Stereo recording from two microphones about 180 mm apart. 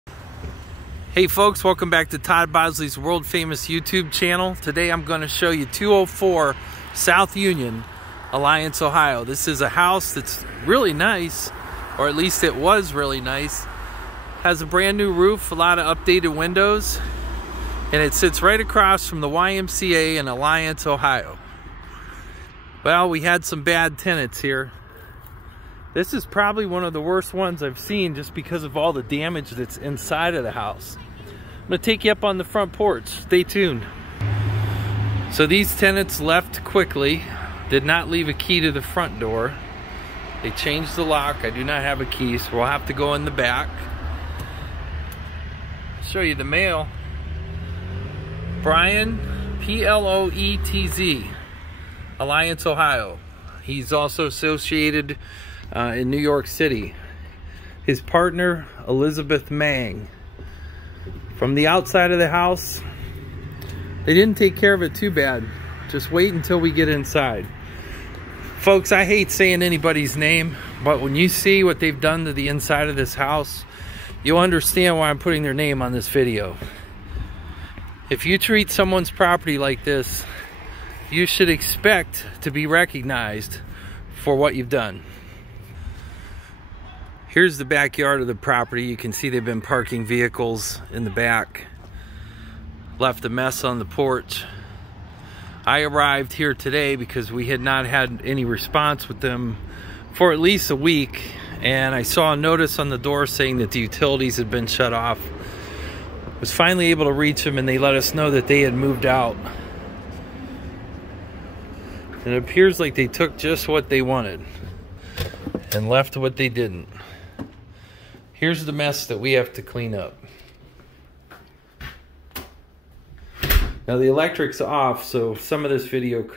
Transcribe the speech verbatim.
Hey folks, welcome back to Todd Bosley's world famous YouTube channel. Today I'm going to show you two oh four South Union, Alliance, Ohio. This is a house that's really nice, or at least it was really nice. Has a brand new roof, a lot of updated windows, and it sits right across from the Y M C A in Alliance, Ohio. Well, we had some bad tenants here. This is probably one of the worst ones I've seen just because of all the damage that's inside of the house. I'm gonna take you up on the front porch. Stay tuned. So these tenants left quickly, did not leave a key to the front door. They changed the lock. I do not have a key, so we'll have to go in the back. I'll show you the mail. Brian, P L O E T Z, Alliance, Ohio. He's also associated Uh, in New York City. His partner, Elizabeth Mang. From the outside of the house, they didn't take care of it too bad. Just wait until we get inside. Folks, I hate saying anybody's name, but when you see what they've done to the inside of this house, you'll understand why I'm putting their name on this video. If you treat someone's property like this, you should expect to be recognized for what you've done. Here's the backyard of the property. You can see they've been parking vehicles in the back. Left a mess on the porch. I arrived here today because we had not had any response with them for at least a week, and I saw a notice on the door saying that the utilities had been shut off. I was finally able to reach them, and they let us know that they had moved out. And it appears like they took just what they wanted and left what they didn't. Here's the mess that we have to clean up. Now the electric's off, so some of this video could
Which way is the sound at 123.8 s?
5° right (ahead or behind).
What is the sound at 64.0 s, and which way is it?
Speech, 20° left (ahead or behind).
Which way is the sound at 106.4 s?
10° left (ahead or behind).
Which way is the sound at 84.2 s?
Centre (ahead or behind).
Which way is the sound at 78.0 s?
5° left (ahead or behind).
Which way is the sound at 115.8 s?
10° left (ahead or behind).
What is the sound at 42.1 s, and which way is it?
Speech, 10° left (ahead or behind).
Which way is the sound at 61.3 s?
10° left (ahead or behind).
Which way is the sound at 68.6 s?
Centre (ahead or behind).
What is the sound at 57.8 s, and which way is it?
Speech, 10° left (ahead or behind).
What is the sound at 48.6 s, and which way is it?
Speech, 10° right (ahead or behind).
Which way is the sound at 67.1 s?
Centre (ahead or behind).